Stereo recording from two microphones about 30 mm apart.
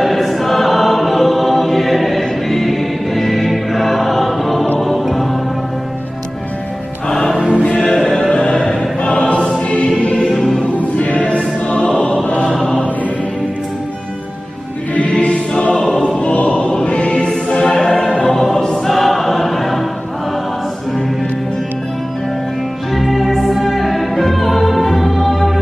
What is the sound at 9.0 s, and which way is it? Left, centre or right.
Choir, left.